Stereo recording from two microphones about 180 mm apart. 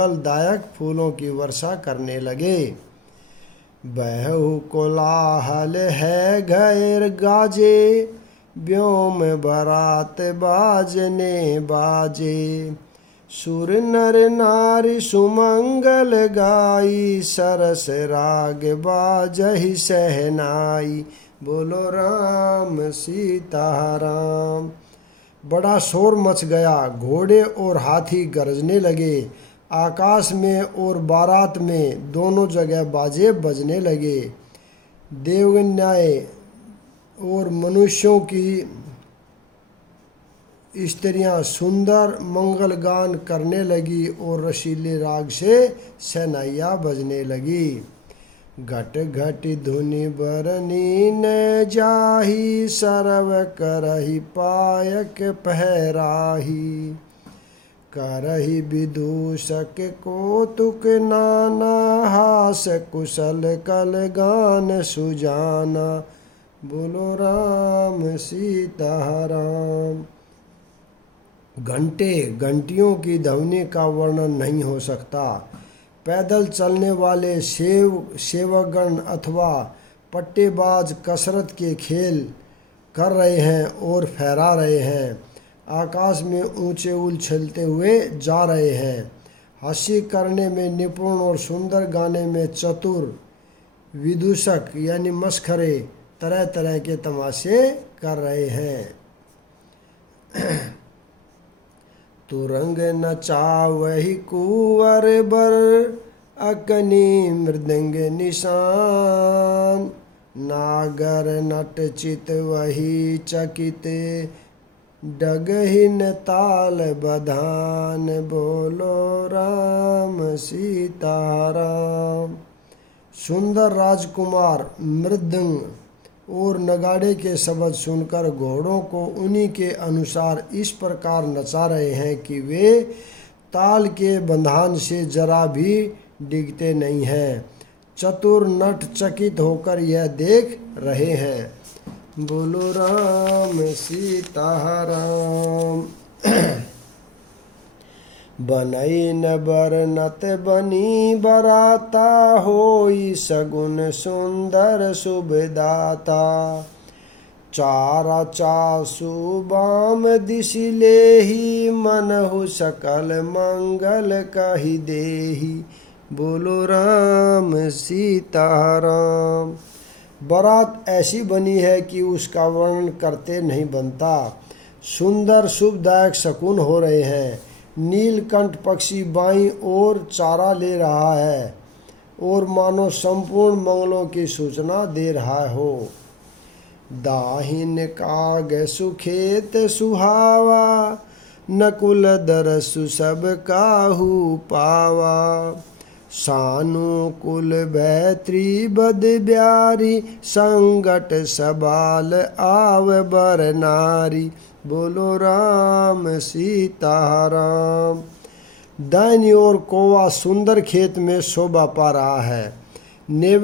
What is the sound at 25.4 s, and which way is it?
A man's voice, 55° left (ahead or behind).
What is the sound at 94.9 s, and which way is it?
A man's voice, 55° left (ahead or behind).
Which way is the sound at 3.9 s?
45° left (ahead or behind).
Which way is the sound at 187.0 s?
45° left (ahead or behind).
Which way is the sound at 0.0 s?
50° left (ahead or behind).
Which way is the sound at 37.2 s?
55° left (ahead or behind).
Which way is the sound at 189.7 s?
45° left (ahead or behind).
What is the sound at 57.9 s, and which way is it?
Mantra, 55° left (ahead or behind).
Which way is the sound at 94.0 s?
55° left (ahead or behind).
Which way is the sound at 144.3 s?
65° left (ahead or behind).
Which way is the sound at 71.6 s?
55° left (ahead or behind).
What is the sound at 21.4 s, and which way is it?
Mantra, 55° left (ahead or behind).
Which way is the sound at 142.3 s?
55° left (ahead or behind).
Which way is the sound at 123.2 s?
55° left (ahead or behind).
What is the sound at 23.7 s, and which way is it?
Mantra, 50° left (ahead or behind).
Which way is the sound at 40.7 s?
55° left (ahead or behind).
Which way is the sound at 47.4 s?
55° left (ahead or behind).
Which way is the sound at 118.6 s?
60° left (ahead or behind).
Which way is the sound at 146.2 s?
45° left (ahead or behind).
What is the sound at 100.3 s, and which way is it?
Throat clearing, 50° left (ahead or behind).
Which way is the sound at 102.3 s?
55° left (ahead or behind).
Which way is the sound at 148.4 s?
40° left (ahead or behind).